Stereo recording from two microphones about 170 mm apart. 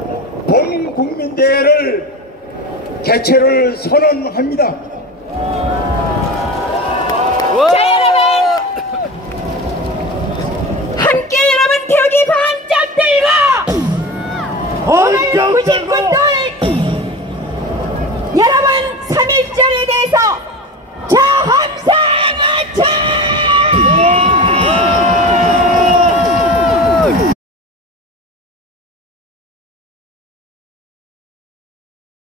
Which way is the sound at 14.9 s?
15° right (ahead or behind).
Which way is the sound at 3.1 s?
65° left (ahead or behind).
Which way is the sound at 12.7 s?
5° right (ahead or behind).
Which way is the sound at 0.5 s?
65° left (ahead or behind).